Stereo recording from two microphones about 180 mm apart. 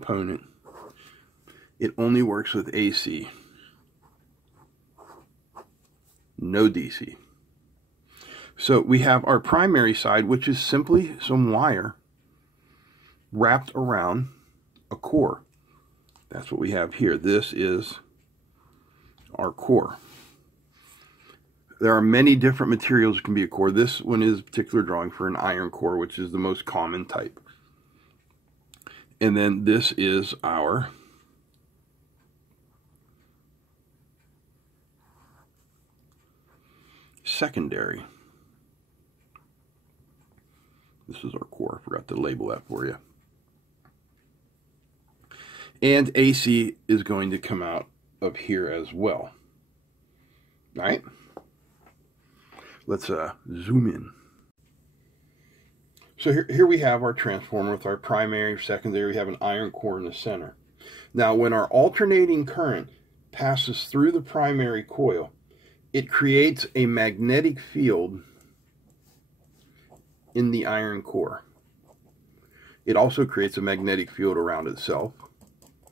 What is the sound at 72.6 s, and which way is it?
Speech, 20° right (ahead or behind).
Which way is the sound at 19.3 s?
35° right (ahead or behind).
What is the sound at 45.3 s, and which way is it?
Speech, 25° right (ahead or behind).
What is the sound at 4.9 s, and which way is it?
Insect, 10° right (ahead or behind).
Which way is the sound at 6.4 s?
15° right (ahead or behind).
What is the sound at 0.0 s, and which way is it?
Speech, 35° right (ahead or behind).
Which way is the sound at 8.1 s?
30° right (ahead or behind).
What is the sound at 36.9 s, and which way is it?
Speech, 35° right (ahead or behind).